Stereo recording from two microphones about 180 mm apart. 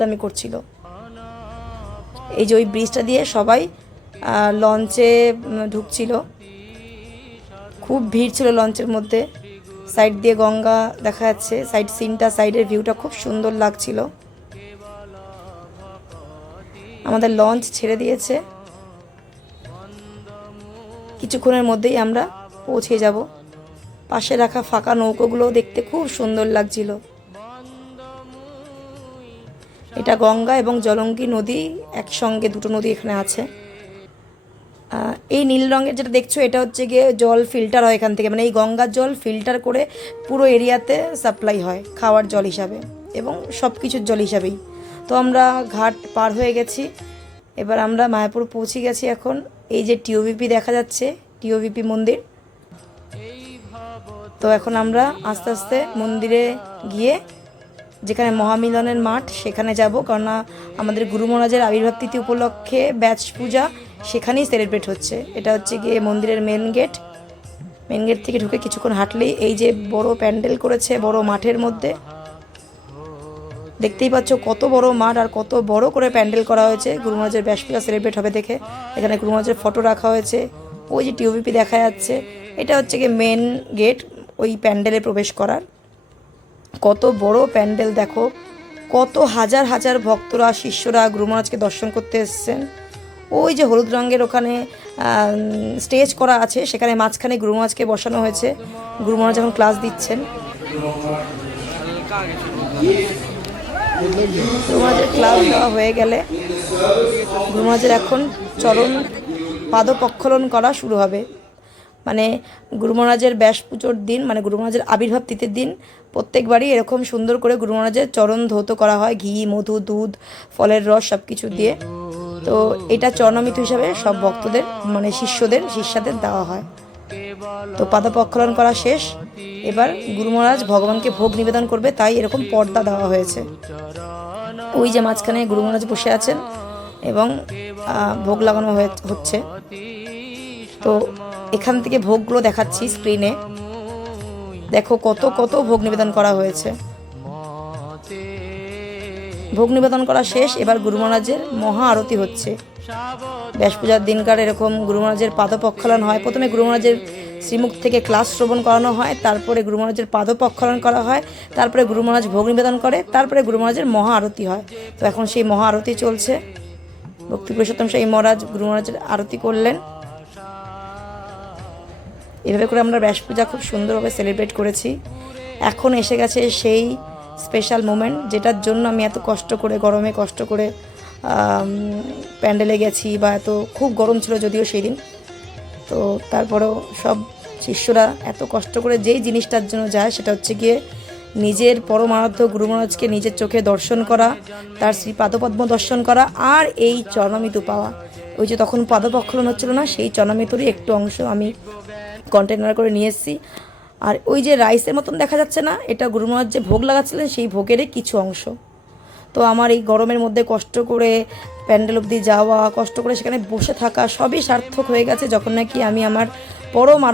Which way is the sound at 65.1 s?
Centre (ahead or behind).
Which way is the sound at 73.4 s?
Centre (ahead or behind).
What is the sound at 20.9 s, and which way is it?
Music, centre (ahead or behind).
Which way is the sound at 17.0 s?
Centre (ahead or behind).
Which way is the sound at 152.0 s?
Centre (ahead or behind).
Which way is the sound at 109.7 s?
Centre (ahead or behind).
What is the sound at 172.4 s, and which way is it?
Speech, 5° right (ahead or behind).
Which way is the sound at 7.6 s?
Centre (ahead or behind).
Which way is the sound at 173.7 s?
Centre (ahead or behind).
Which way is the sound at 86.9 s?
Centre (ahead or behind).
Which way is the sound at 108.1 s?
10° right (ahead or behind).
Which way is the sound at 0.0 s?
Centre (ahead or behind).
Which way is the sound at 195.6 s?
5° right (ahead or behind).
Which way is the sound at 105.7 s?
Centre (ahead or behind).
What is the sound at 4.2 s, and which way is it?
Speech, centre (ahead or behind).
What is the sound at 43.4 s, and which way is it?
Speech, centre (ahead or behind).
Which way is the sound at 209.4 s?
15° right (ahead or behind).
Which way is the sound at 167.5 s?
5° right (ahead or behind).